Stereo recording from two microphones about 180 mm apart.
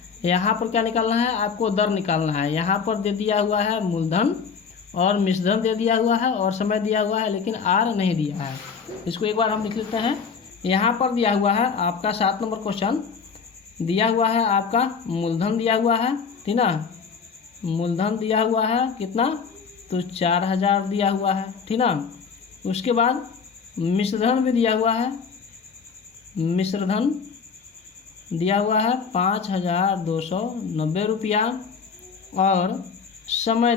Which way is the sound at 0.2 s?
40° left (ahead or behind).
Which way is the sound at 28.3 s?
35° left (ahead or behind).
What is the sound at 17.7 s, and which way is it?
Speech, 35° left (ahead or behind).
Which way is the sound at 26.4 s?
35° left (ahead or behind).